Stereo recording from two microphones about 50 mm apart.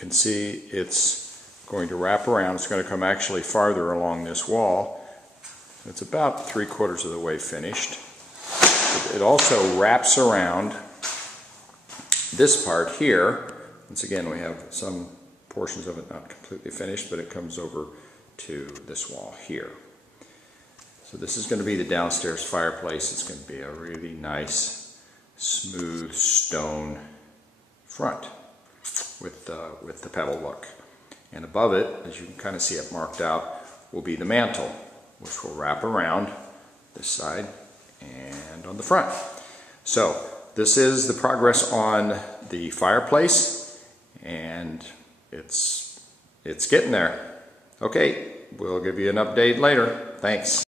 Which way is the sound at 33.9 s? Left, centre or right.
Left.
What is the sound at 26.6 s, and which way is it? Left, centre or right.
Speech, left.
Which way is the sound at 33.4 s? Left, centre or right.
Centre.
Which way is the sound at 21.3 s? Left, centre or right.
Centre.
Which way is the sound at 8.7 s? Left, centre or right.
Centre.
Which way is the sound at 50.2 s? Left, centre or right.
Centre.